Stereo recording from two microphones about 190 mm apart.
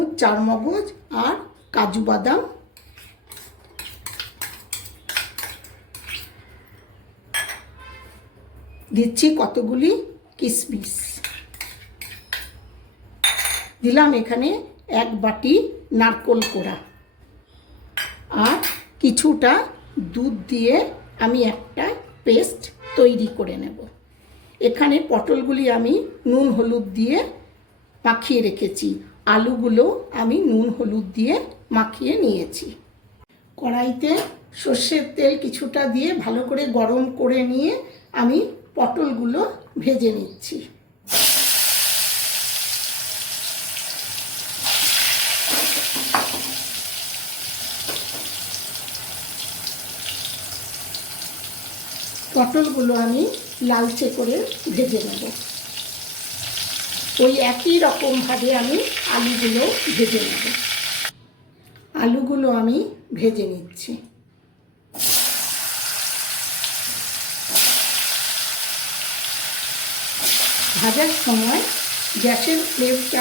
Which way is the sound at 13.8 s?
60° left (ahead or behind).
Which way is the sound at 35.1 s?
65° left (ahead or behind).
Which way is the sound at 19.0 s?
55° left (ahead or behind).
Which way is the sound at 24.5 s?
65° left (ahead or behind).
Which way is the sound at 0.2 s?
65° left (ahead or behind).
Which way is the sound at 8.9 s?
65° left (ahead or behind).